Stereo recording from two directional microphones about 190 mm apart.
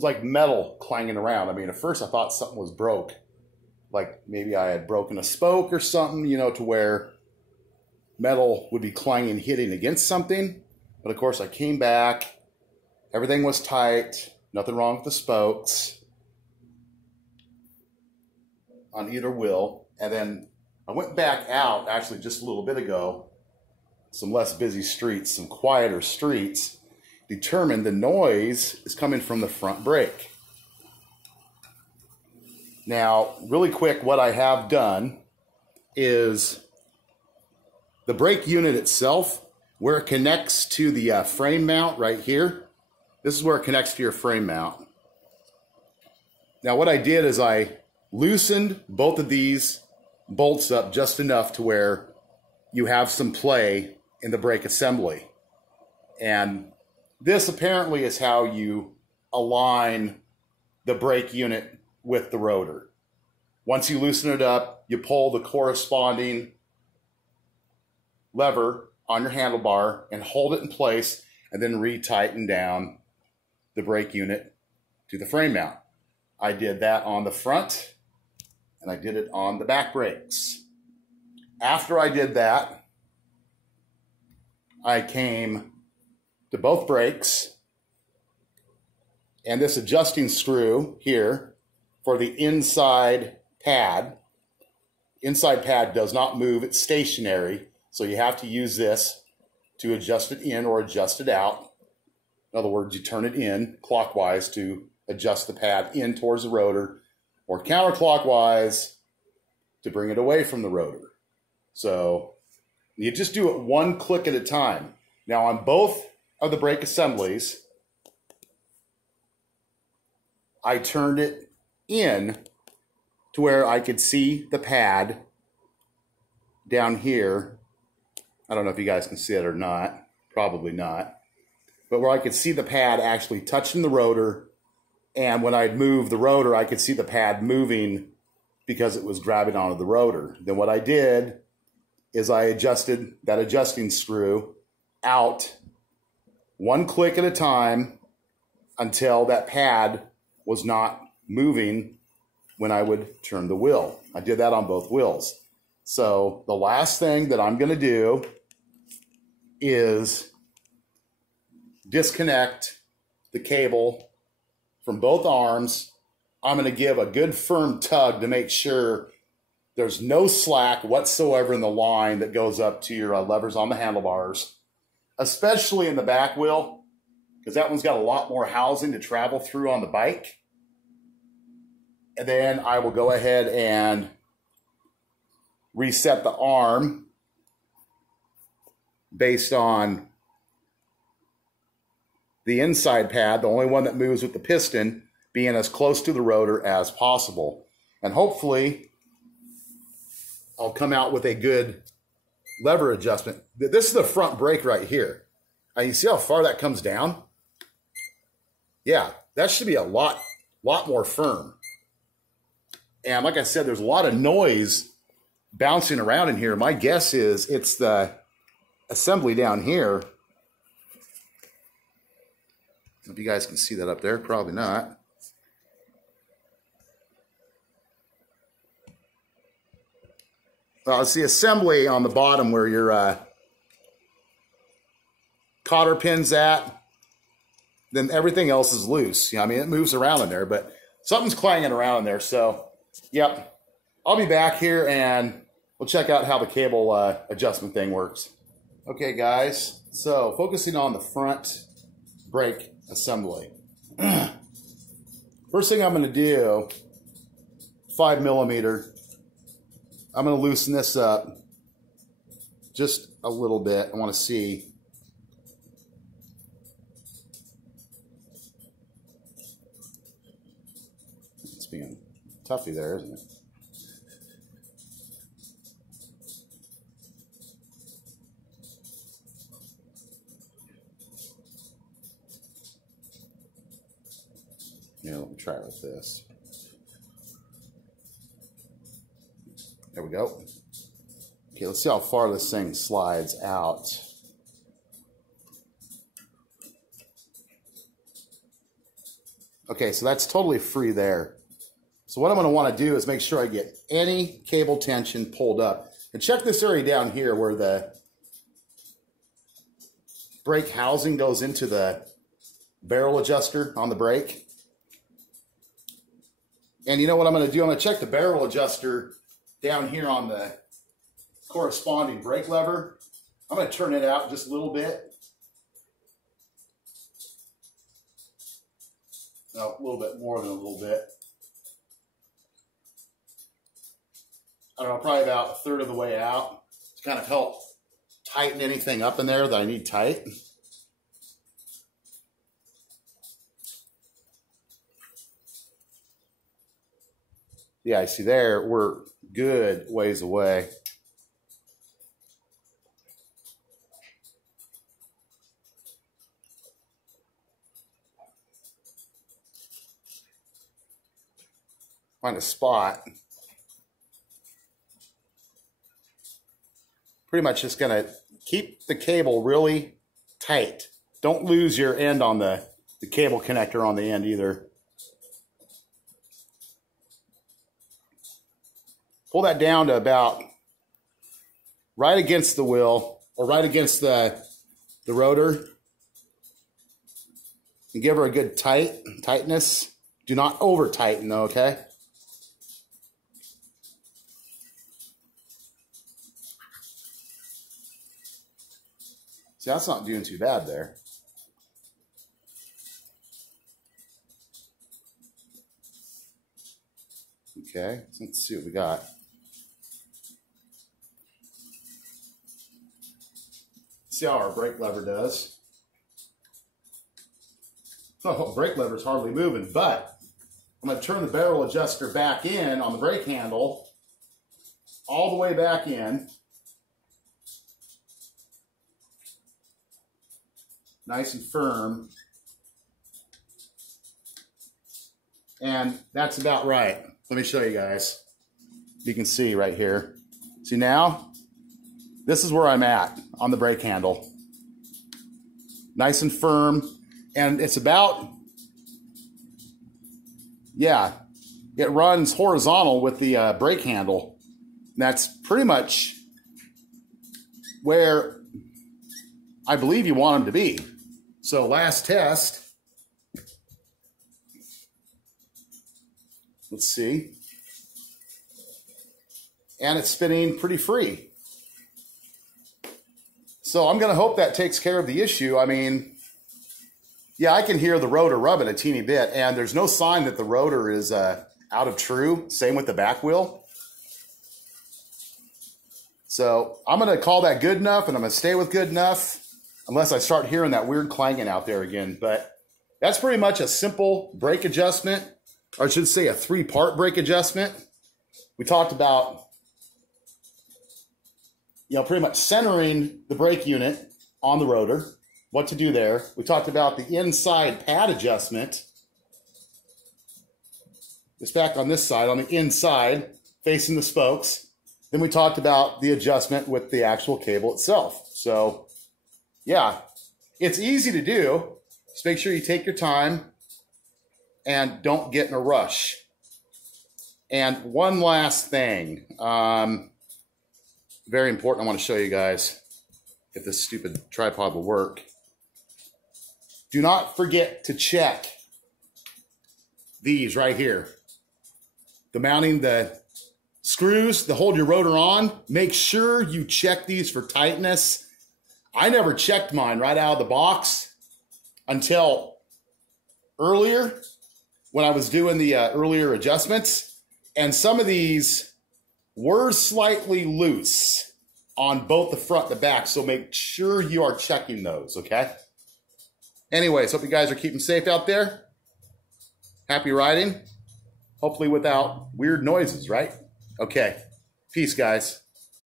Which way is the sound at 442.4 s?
20° right (ahead or behind).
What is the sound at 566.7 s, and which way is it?
Speech, centre (ahead or behind).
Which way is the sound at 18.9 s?
10° right (ahead or behind).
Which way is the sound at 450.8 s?
20° right (ahead or behind).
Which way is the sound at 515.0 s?
25° left (ahead or behind).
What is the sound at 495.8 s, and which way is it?
Speech, 15° right (ahead or behind).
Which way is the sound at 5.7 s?
25° right (ahead or behind).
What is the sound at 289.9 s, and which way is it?
Speech, 10° right (ahead or behind).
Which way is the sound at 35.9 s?
15° right (ahead or behind).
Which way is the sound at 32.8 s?
15° right (ahead or behind).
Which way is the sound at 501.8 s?
35° left (ahead or behind).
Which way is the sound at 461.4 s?
60° right (ahead or behind).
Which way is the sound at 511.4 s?
30° left (ahead or behind).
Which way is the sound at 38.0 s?
20° right (ahead or behind).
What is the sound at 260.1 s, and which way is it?
Speech, 15° right (ahead or behind).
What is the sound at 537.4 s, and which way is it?
Speech, 30° left (ahead or behind).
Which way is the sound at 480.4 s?
20° right (ahead or behind).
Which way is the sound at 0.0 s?
10° right (ahead or behind).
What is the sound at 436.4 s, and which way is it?
Speech, 45° right (ahead or behind).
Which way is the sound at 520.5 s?
5° right (ahead or behind).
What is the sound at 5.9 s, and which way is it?
Speech, 15° right (ahead or behind).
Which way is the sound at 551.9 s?
30° right (ahead or behind).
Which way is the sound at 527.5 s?
5° right (ahead or behind).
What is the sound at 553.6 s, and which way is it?
Speech, 30° right (ahead or behind).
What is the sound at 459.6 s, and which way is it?
Speech, 20° right (ahead or behind).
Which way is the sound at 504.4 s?
35° left (ahead or behind).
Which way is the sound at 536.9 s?
15° left (ahead or behind).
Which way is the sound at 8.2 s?
15° right (ahead or behind).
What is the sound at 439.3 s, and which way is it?
Speech, 20° right (ahead or behind).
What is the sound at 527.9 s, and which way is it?
Speech, centre (ahead or behind).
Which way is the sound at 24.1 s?
10° right (ahead or behind).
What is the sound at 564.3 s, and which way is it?
Speech, 20° right (ahead or behind).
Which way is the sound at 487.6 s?
15° right (ahead or behind).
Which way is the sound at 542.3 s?
40° right (ahead or behind).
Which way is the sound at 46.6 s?
20° right (ahead or behind).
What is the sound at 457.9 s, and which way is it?
Speech, 20° right (ahead or behind).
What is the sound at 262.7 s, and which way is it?
A man's voice, 25° right (ahead or behind).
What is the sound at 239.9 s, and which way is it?
Speech, 10° left (ahead or behind).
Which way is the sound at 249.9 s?
15° right (ahead or behind).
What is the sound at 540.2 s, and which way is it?
Speech, 45° right (ahead or behind).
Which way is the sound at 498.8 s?
30° left (ahead or behind).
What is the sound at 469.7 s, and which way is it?
Speech, 25° right (ahead or behind).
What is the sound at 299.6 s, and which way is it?
Speech, 20° right (ahead or behind).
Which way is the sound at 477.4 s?
15° right (ahead or behind).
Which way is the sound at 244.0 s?
15° right (ahead or behind).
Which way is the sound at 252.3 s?
25° right (ahead or behind).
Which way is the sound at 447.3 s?
35° right (ahead or behind).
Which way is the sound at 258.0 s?
20° right (ahead or behind).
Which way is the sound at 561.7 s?
30° right (ahead or behind).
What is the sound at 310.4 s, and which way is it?
Speech, 25° right (ahead or behind).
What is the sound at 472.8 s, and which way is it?
Music, 45° right (ahead or behind).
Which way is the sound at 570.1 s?
Centre (ahead or behind).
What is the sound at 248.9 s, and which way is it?
Speech, centre (ahead or behind).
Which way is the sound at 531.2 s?
Centre (ahead or behind).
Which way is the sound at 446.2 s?
15° right (ahead or behind).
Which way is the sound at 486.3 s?
15° right (ahead or behind).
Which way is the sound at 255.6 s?
25° right (ahead or behind).